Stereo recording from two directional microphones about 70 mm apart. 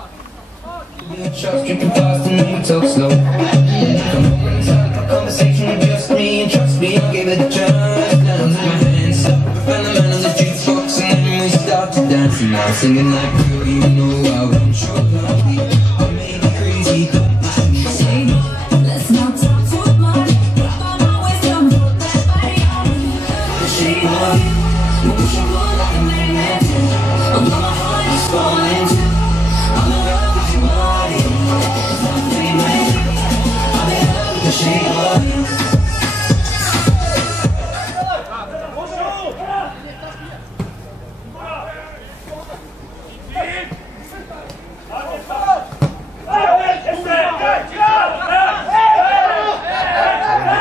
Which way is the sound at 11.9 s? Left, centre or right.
Centre.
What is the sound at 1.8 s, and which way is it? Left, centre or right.
Music, centre.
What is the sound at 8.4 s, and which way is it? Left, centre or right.
Music, centre.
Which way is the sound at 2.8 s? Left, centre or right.
Centre.